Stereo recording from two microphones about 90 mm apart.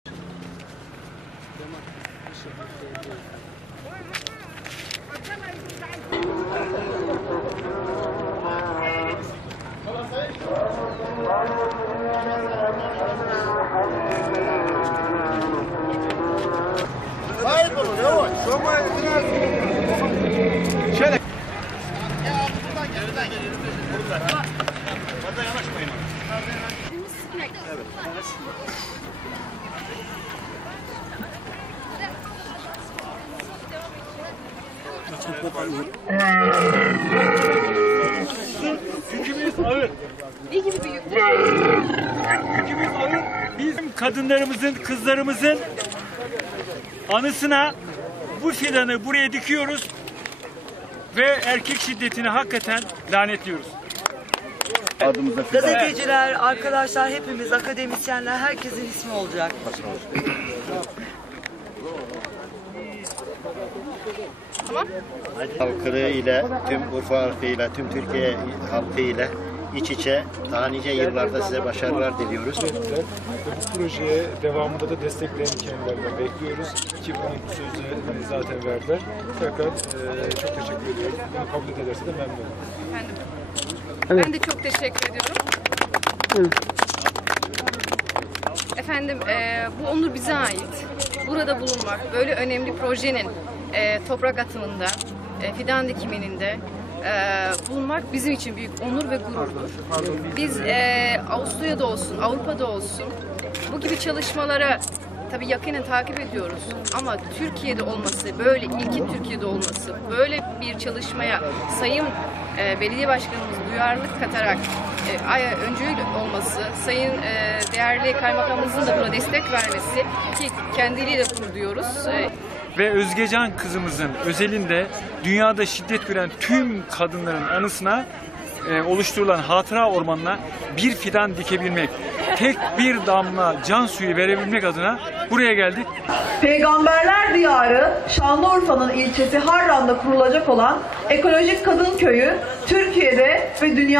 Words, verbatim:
Şöyle. Fazla yanaşmayın. Evet. Yükümüz ağır. Ne gibi bir yük? Yükümüz ağır. Bizim kadınlarımızın, kızlarımızın anısına bu fidanı buraya dikiyoruz ve erkek şiddetini hakikaten lanetliyoruz. Gazeteciler, arkadaşlar, hepimiz, akademisyenler, herkesin ismi olacak. Tamam. Halkı ile, tüm Urfa halkıyla, tüm Türkiye halkıyla iç içe daha nice yıllarda size başarılar diliyoruz. Bu projeye devamında da desteklerini kendilerinden bekliyoruz. Ki bunun sözlerini zaten verdiler. Tekrar e, çok teşekkür ediyorum. Bunu kabul ederlerse de memnun olurum. Efendim. Evet. Ben de çok teşekkür ediyorum. Evet. Efendim e, bu onur bize ait. Burada bulunmak, böyle önemli projenin e, toprak atımında, e, fidan dikimininde e, bulunmak bizim için büyük onur ve gururdur. Biz e, Avusturya'da olsun, Avrupa'da olsun bu gibi çalışmalara tabii yakinen takip ediyoruz. Ama Türkiye'de olması, böyle ilkin Türkiye'de olması, böyle bir çalışmaya Sayın e, Belediye Başkanımız duyarlılık katarak e, öncül olması, Sayın e, değerli Kaymakamımızın da buna destek vermesi ki kendiliğiyle gurur duyuyoruz. E, Ve Özgecan kızımızın özelinde dünyada şiddet gören tüm kadınların anısına e, oluşturulan hatıra ormanına bir fidan dikebilmek, tek bir damla can suyu verebilmek adına buraya geldik. Peygamberler diyarı Şanlıurfa'nın ilçesi Harran'da kurulacak olan Ekolojik Kadın Köyü Türkiye'de ve dünyada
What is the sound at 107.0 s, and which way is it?
Speech, 5° left (ahead or behind).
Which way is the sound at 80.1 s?
25° right (ahead or behind).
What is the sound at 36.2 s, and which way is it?
Music, 25° right (ahead or behind).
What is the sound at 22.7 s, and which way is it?
Vehicle, centre (ahead or behind).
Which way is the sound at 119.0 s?
5° left (ahead or behind).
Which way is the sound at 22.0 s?
5° left (ahead or behind).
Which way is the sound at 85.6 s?
10° left (ahead or behind).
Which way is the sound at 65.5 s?
5° left (ahead or behind).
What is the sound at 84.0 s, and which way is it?
Speech, 15° left (ahead or behind).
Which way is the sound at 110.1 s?
5° left (ahead or behind).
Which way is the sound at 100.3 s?
Centre (ahead or behind).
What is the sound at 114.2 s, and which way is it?
Speech, 5° left (ahead or behind).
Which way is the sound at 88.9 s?
5° left (ahead or behind).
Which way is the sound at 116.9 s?
5° left (ahead or behind).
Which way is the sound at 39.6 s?
5° right (ahead or behind).